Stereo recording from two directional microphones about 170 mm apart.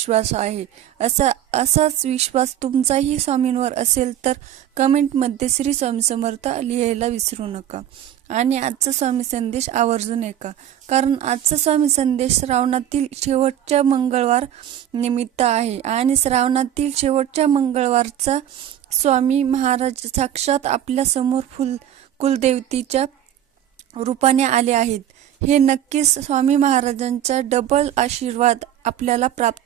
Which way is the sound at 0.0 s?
40° right (ahead or behind).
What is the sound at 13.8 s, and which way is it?
A woman's voice, 25° right (ahead or behind).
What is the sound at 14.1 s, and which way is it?
A woman's voice, 40° right (ahead or behind).